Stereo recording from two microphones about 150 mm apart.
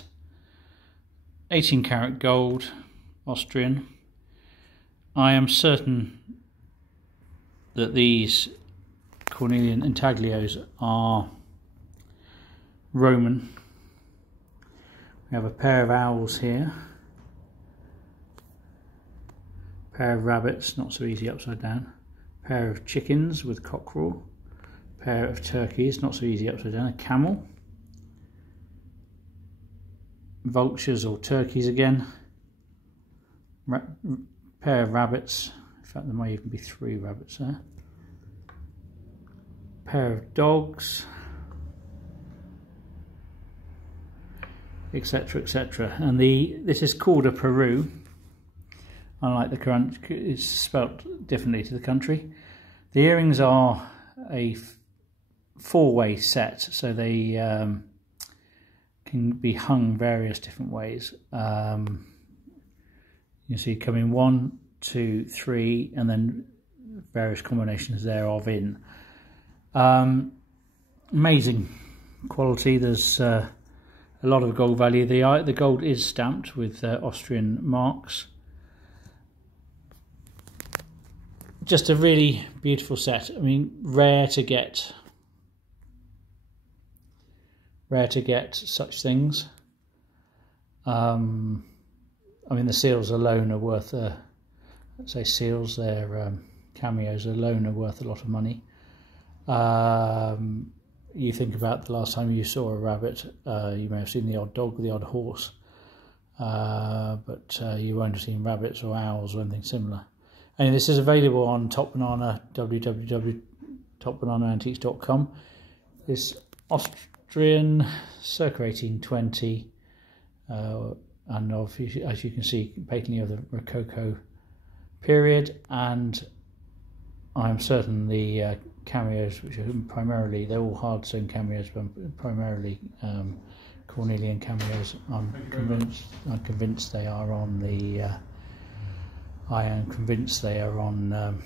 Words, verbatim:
eighteen karat gold, Austrian. I am certain that these cornelian intaglios are Roman. We have a pair of owls here, a pair of rabbits, not so easy upside down, a pair of chickens with cockerel, a pair of turkeys, not so easy upside down, a camel, vultures or turkeys again, a pair of rabbits, in fact there might even be three rabbits there, a pair of dogs, etc, et cetera. And the this is called a Peru, unlike the current, it's spelt differently to the country. The earrings are a four-way set, so they um, can be hung various different ways. Um, you see coming one, two, three, and then various combinations thereof in. Um, amazing quality. There's uh, a lot of gold value. The the gold is stamped with uh, Austrian marks. Just a really beautiful set. I mean, rare to get, rare to get such things. Um, I mean, the seals alone are worth a, let's say seals, their um, cameos alone are worth a lot of money. Um, You think about the last time you saw a rabbit, uh, you may have seen the odd dog, the odd horse, uh, but uh, you won't have seen rabbits or owls or anything similar. And this is available on Top Banana, w w w dot top banana antiques dot com. This Austrian, circa eighteen twenty, uh, and of, as you can see, patently of the Rococo period, and I'm certain the uh, cameos, which are primarily, they're all hard stone cameos, but primarily um, cornelian cameos. I'm convinced. I'm convinced they are on the. Uh, I am convinced they are on um,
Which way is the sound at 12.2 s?
10° right (ahead or behind).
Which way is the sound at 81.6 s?
25° right (ahead or behind).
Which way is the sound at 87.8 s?
25° right (ahead or behind).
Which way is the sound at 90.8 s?
25° right (ahead or behind).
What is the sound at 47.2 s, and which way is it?
Speech, 20° right (ahead or behind).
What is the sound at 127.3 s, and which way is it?
Speech, 25° right (ahead or behind).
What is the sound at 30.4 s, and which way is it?
Speech, 20° right (ahead or behind).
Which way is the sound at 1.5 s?
10° right (ahead or behind).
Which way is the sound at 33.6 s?
20° right (ahead or behind).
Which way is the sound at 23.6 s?
15° right (ahead or behind).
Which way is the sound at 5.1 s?
10° right (ahead or behind).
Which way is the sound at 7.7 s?
5° right (ahead or behind).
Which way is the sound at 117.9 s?
25° right (ahead or behind).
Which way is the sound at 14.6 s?
20° right (ahead or behind).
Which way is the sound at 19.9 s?
15° right (ahead or behind).